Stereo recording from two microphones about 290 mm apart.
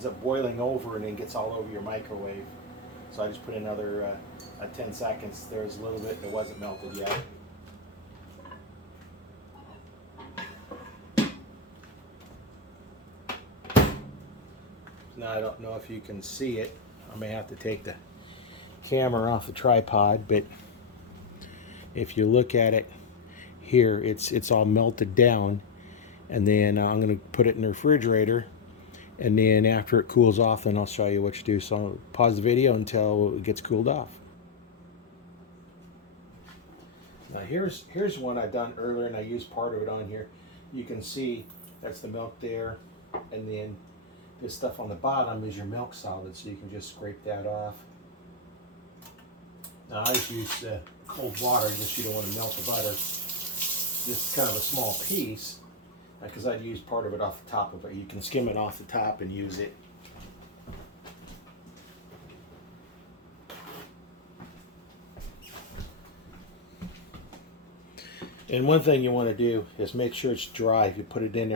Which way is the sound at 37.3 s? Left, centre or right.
Left.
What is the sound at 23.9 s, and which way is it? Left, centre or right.
Speech, left.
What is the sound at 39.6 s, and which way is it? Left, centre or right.
Speech, left.